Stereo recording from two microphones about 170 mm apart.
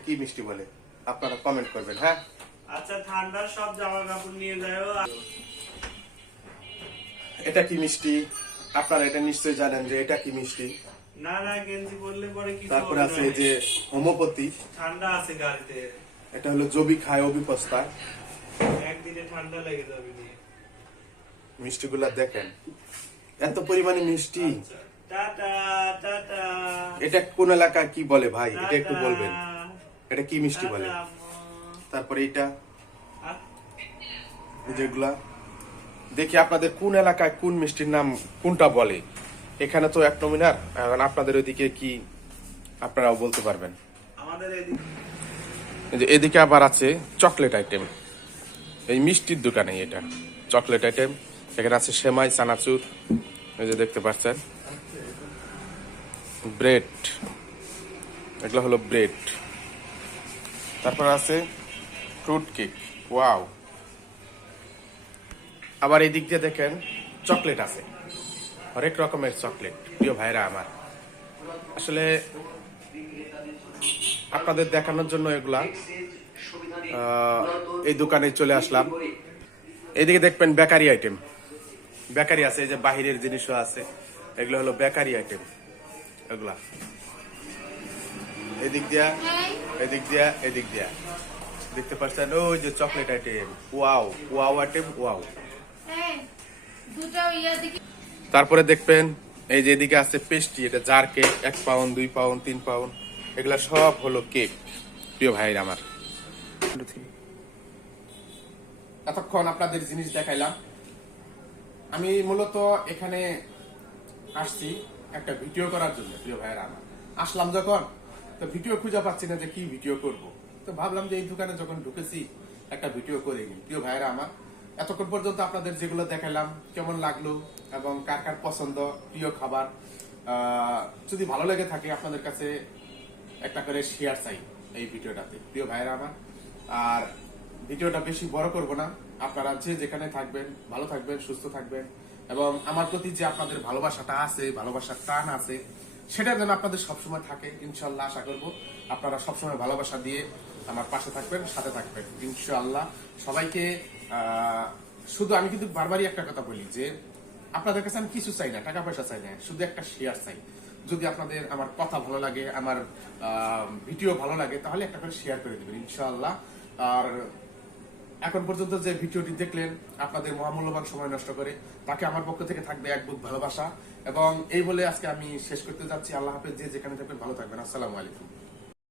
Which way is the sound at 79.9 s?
15° right (ahead or behind).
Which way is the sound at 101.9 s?
10° left (ahead or behind).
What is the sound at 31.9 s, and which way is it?
Speech, 15° right (ahead or behind).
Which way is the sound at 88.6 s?
20° right (ahead or behind).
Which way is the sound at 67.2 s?
15° right (ahead or behind).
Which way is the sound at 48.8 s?
10° right (ahead or behind).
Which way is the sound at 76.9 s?
20° right (ahead or behind).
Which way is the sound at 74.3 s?
10° right (ahead or behind).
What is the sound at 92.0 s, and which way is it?
A man's voice, 15° right (ahead or behind).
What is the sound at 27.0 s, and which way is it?
Speech, 15° right (ahead or behind).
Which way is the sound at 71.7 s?
10° right (ahead or behind).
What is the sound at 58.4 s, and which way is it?
Speech, 10° right (ahead or behind).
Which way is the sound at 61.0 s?
15° left (ahead or behind).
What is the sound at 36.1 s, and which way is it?
A man's voice, 10° right (ahead or behind).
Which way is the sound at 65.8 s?
5° right (ahead or behind).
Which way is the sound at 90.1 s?
15° right (ahead or behind).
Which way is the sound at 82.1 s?
10° right (ahead or behind).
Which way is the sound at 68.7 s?
10° right (ahead or behind).